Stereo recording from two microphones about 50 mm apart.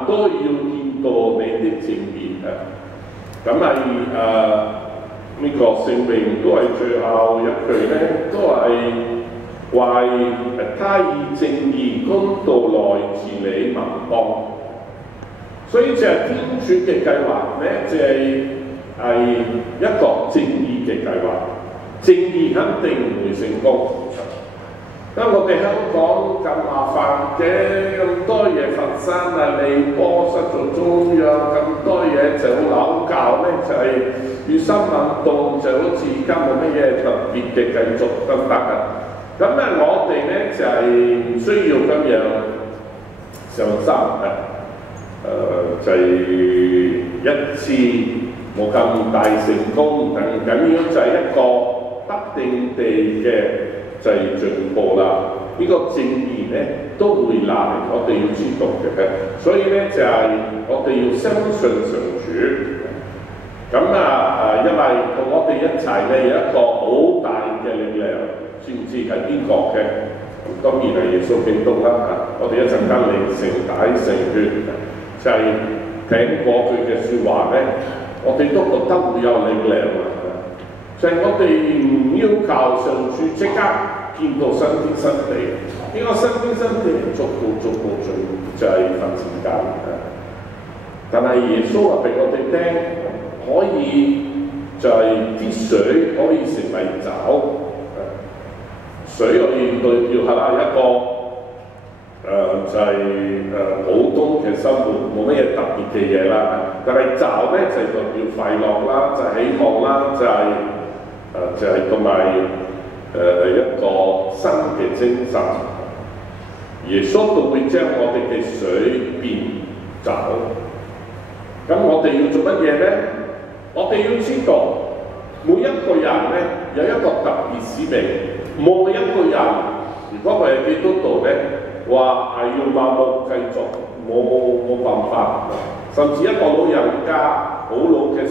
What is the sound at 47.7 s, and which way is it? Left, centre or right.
A man's voice, left.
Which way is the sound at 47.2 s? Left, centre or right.
Left.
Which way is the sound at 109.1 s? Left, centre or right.
Left.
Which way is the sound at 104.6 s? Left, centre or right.
Left.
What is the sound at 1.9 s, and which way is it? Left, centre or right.
A man's voice, left.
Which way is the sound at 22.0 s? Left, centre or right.
Left.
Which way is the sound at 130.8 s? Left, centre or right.
Left.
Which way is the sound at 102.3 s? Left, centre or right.
Left.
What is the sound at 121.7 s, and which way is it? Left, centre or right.
A man's voice, left.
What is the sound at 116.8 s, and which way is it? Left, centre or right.
A man's voice, left.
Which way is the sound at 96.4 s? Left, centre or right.
Left.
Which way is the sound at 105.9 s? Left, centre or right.
Left.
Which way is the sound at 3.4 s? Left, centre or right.
Left.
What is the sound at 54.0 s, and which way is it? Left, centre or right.
A man's voice, left.